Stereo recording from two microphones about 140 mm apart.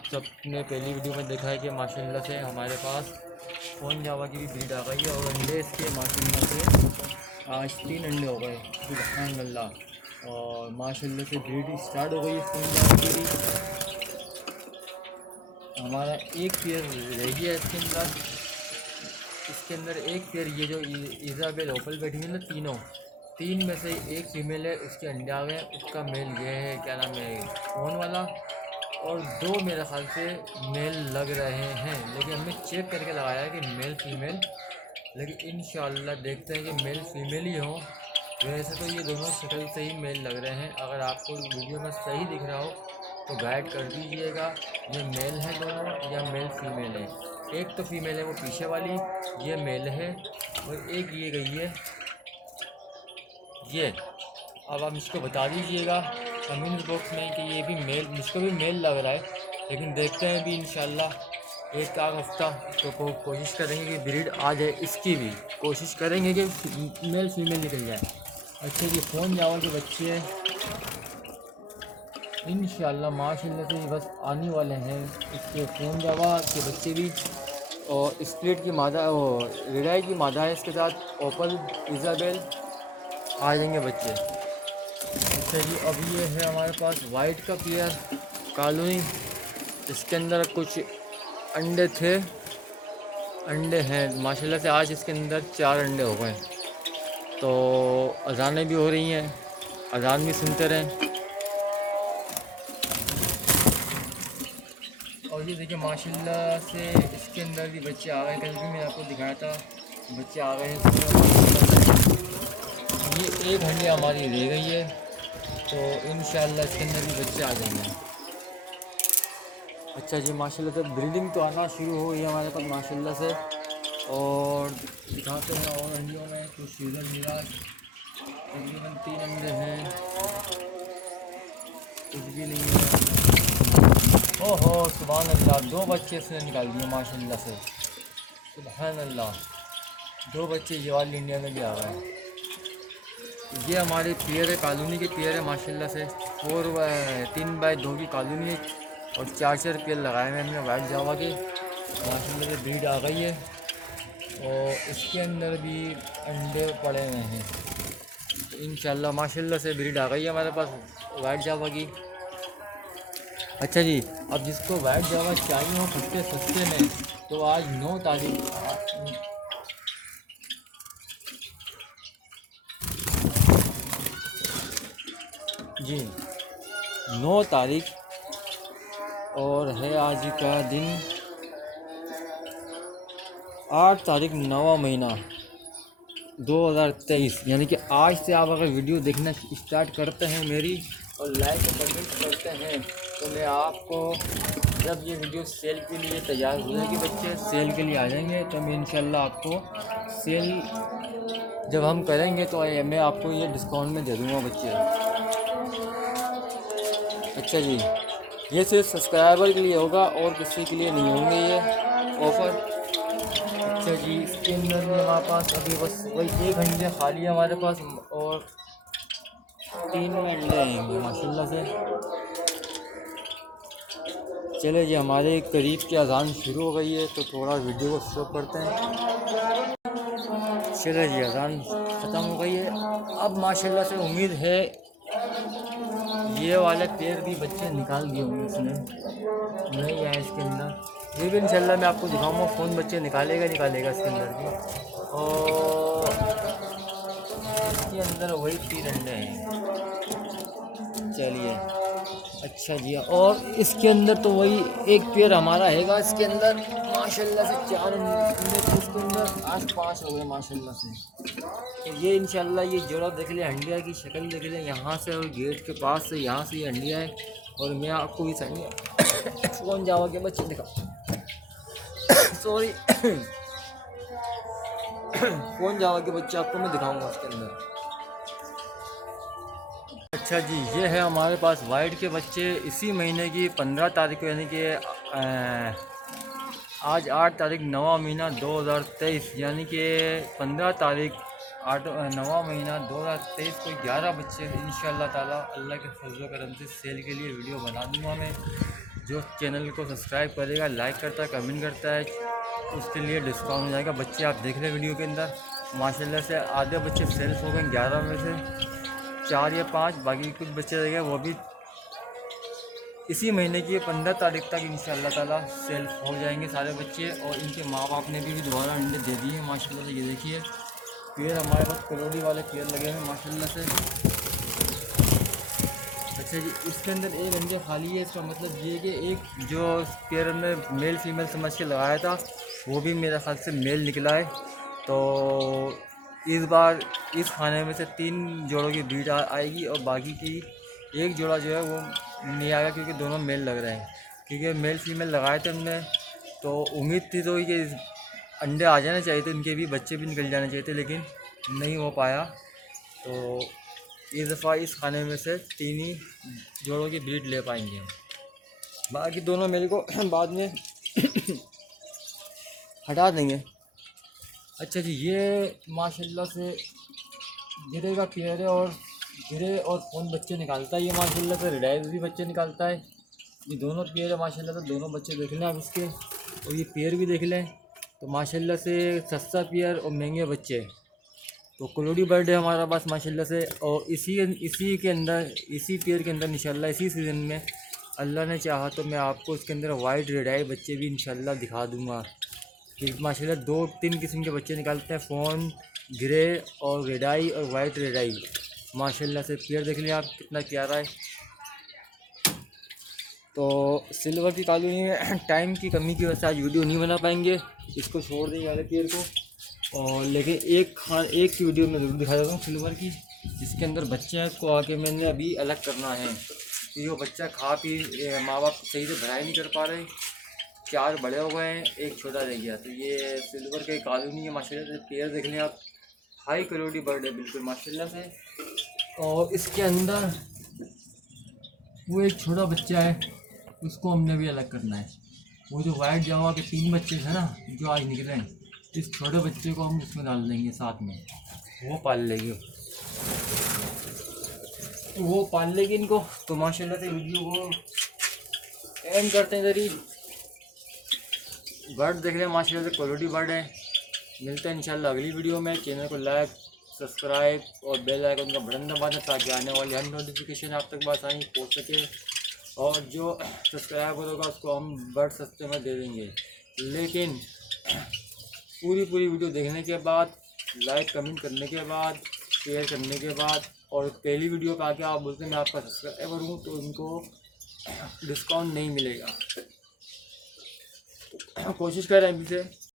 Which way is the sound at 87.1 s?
40° right (ahead or behind).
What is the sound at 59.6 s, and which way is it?
Music, 20° left (ahead or behind).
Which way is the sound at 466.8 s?
35° left (ahead or behind).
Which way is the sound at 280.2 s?
15° left (ahead or behind).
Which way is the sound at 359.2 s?
45° left (ahead or behind).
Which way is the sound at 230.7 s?
20° left (ahead or behind).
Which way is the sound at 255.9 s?
25° left (ahead or behind).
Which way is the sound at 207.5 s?
30° left (ahead or behind).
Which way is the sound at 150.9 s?
30° left (ahead or behind).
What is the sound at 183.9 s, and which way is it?
Speech, 55° left (ahead or behind).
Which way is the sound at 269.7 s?
30° left (ahead or behind).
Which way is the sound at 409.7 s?
75° left (ahead or behind).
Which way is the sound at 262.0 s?
5° right (ahead or behind).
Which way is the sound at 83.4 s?
20° left (ahead or behind).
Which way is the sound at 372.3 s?
5° right (ahead or behind).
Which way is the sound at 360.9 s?
55° left (ahead or behind).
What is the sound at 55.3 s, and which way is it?
A man's voice, 45° left (ahead or behind).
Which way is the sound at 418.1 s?
25° left (ahead or behind).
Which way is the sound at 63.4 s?
15° left (ahead or behind).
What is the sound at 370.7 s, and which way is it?
Speech, 5° left (ahead or behind).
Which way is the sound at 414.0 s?
50° left (ahead or behind).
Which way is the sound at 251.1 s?
55° left (ahead or behind).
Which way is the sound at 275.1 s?
10° left (ahead or behind).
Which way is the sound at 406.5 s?
30° left (ahead or behind).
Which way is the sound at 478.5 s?
30° left (ahead or behind).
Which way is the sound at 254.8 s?
65° left (ahead or behind).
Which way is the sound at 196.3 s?
5° left (ahead or behind).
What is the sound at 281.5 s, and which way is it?
Speech, 5° left (ahead or behind).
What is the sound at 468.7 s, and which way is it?
Speech, 40° left (ahead or behind).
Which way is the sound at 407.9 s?
55° left (ahead or behind).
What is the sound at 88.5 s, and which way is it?
Speech, 5° right (ahead or behind).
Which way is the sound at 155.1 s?
45° left (ahead or behind).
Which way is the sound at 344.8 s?
20° left (ahead or behind).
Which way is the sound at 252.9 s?
55° left (ahead or behind).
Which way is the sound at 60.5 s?
55° left (ahead or behind).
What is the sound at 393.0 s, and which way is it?
Speech, 10° left (ahead or behind).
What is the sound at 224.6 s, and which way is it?
Speech, 65° left (ahead or behind).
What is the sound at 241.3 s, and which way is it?
Speech, 15° left (ahead or behind).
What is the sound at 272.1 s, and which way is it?
Throat clearing, 25° left (ahead or behind).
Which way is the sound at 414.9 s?
55° left (ahead or behind).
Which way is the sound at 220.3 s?
55° left (ahead or behind).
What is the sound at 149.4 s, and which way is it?
A man's voice, 15° left (ahead or behind).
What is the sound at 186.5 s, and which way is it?
Speech, 55° left (ahead or behind).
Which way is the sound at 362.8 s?
30° left (ahead or behind).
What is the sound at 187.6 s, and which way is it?
Speech, 65° left (ahead or behind).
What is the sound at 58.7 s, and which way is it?
A man's voice, 50° left (ahead or behind).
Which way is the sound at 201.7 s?
30° left (ahead or behind).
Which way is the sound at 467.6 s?
35° left (ahead or behind).